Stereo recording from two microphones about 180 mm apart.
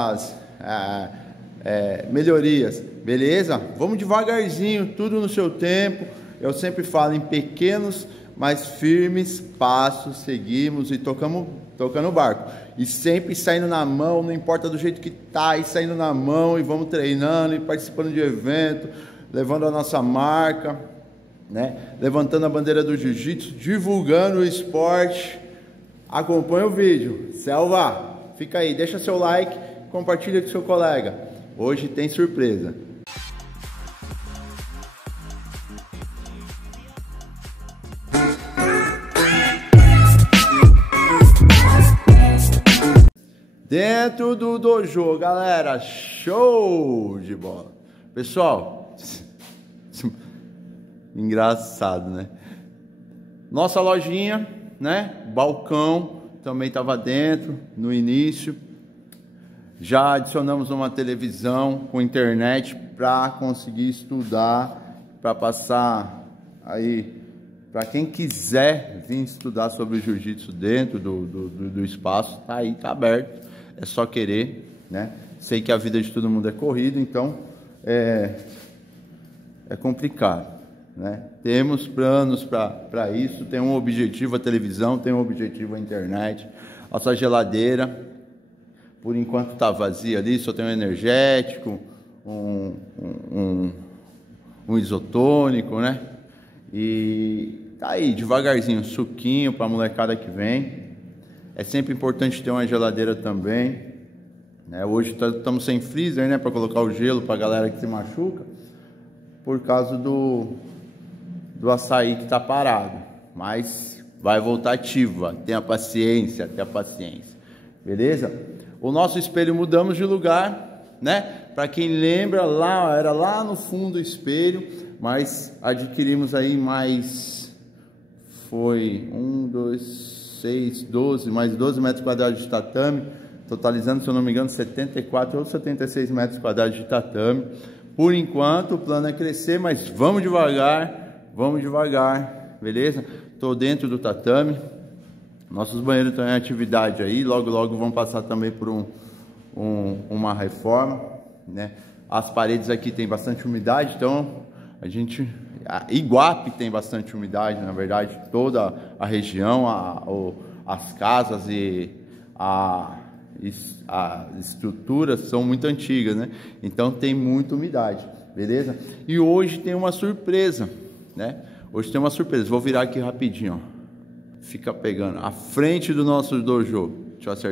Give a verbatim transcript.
as a, é, melhorias, beleza? Vamos devagarzinho, tudo no seu tempo. Eu sempre falo em pequenos, mas firmes passos, seguimos e tocamos, tocando o barco. E sempre saindo na mão, não importa do jeito que tá, e saindo na mão, e vamos treinando, e participando de evento, levando a nossa marca, né? Levantando a bandeira do jiu-jitsu, divulgando o esporte. Acompanha o vídeo, selva, fica aí, deixa seu like, compartilha com seu colega. Hoje tem surpresa. Dentro do dojo, galera, show de bola. Pessoal, engraçado, né? Nossa lojinha, né? Balcão também estava dentro no início. Já adicionamos uma televisão com internet para conseguir estudar, para passar aí para quem quiser vir estudar sobre jiu-jitsu dentro do, do, do, do espaço. Tá aí, tá aberto. É só querer, né? Sei que a vida de todo mundo é corrida, então é, é complicado, né? Temos planos para isso, tem um objetivo a televisão, tem um objetivo a internet. Nossa geladeira, por enquanto tá vazia ali, só tem um energético, um, um, um isotônico, né? E tá aí, devagarzinho, suquinho para a molecada que vem. É sempre importante ter uma geladeira também, né? Hoje estamos sem freezer, né, para colocar o gelo para a galera que se machuca, por causa do, do açaí que está parado. Mas vai voltar ativa, tenha paciência, tenha paciência, beleza? O nosso espelho mudamos de lugar, né? Para quem lembra, lá era lá no fundo o espelho, mas adquirimos aí mais, foi um, dois... seis, doze, mais doze metros quadrados de tatame, totalizando, se eu não me engano, setenta e quatro ou setenta e seis metros quadrados de tatame. Por enquanto, o plano é crescer, mas vamos devagar, vamos devagar, beleza? Estou dentro do tatame, nossos banheiros estão em atividade aí, logo, logo vão passar também por um, um, uma reforma, né? As paredes aqui tem bastante umidade, então a gente... A Iguape tem bastante umidade, na verdade, toda a região, a, o, as casas e a, a estrutura são muito antigas, né? Então tem muita umidade, beleza? E hoje tem uma surpresa, né? Hoje tem uma surpresa, vou virar aqui rapidinho, ó. Fica pegando a frente do nosso dojo. Deixa eu acertar.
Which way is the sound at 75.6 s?
Centre (ahead or behind).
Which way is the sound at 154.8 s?
5° right (ahead or behind).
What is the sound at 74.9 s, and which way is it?
A man's voice, 15° left (ahead or behind).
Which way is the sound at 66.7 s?
20° left (ahead or behind).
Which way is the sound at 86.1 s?
Centre (ahead or behind).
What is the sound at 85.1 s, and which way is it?
Speech, 15° left (ahead or behind).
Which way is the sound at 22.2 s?
Centre (ahead or behind).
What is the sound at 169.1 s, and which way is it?
A man's voice, 5° left (ahead or behind).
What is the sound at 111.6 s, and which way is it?
A man's voice, 15° left (ahead or behind).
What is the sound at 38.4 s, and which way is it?
Music, centre (ahead or behind).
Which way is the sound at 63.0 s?
15° left (ahead or behind).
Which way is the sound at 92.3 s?
20° left (ahead or behind).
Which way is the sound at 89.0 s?
10° left (ahead or behind).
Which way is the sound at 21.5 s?
10° right (ahead or behind).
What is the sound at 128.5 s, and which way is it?
A man's voice, 25° left (ahead or behind).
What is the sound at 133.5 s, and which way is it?
A man's voice, 15° left (ahead or behind).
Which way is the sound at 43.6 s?
Centre (ahead or behind).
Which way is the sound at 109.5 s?
15° left (ahead or behind).